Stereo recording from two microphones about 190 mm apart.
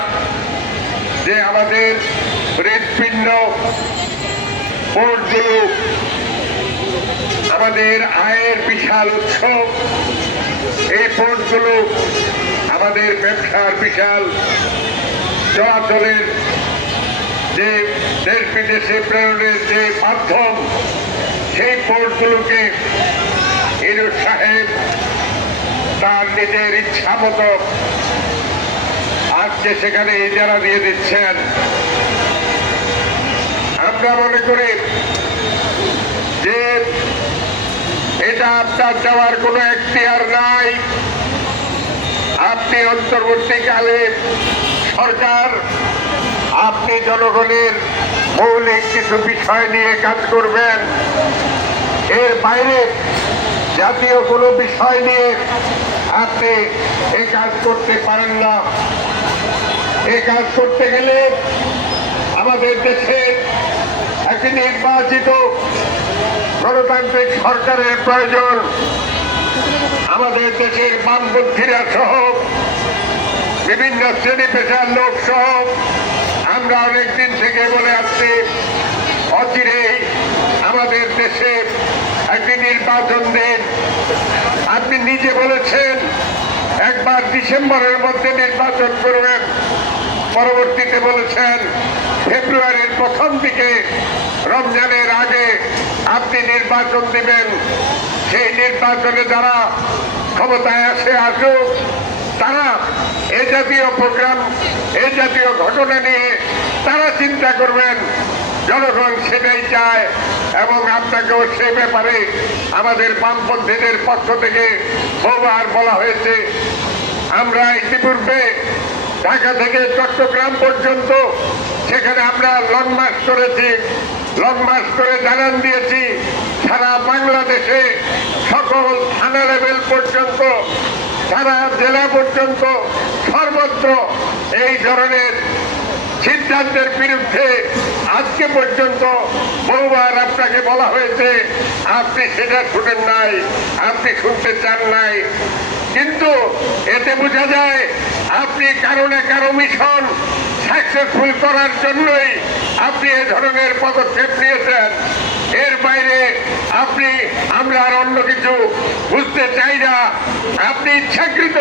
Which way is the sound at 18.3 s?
65° right (ahead or behind).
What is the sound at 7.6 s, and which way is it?
A man's voice, 65° right (ahead or behind).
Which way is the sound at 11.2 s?
55° right (ahead or behind).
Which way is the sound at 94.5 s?
55° right (ahead or behind).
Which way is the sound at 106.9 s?
55° right (ahead or behind).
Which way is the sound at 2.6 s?
55° right (ahead or behind).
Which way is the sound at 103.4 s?
55° right (ahead or behind).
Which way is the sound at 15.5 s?
60° right (ahead or behind).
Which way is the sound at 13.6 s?
65° right (ahead or behind).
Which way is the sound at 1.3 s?
65° right (ahead or behind).